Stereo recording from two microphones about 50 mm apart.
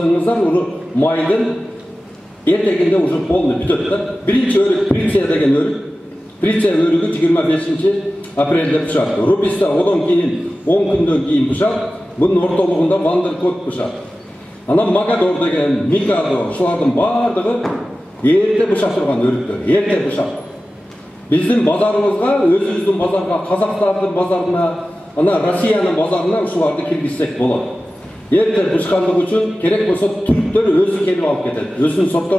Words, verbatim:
Onu maydın ertekinde uzup bolunu bitirdi. Birinci örük Prinsiya degen örük. Prinsiya örügü yigirma beshinchi aprelde pişardı. Rubista odan keyin on kundan keyin pişardı. Bunun ortalıgında Vanderkot pişardı. Ana Magador degen Mikado şulardan bardığı erte pişap turgan örüktөр. Erte pişap. Bizdin bazarımızga, özümüzdün bazarga, Kazaktardın bazarına, ana Rusiyanın bazarına şuарды kirgizsek bolot. Erte pişkanlık üçün kerek bolsa Türktör özü kelip alıp ketedi. Özünün sortları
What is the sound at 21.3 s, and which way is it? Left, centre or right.
A man's voice, left.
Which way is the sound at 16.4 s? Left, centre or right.
Left.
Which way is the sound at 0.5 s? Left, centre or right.
Left.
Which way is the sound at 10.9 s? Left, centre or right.
Left.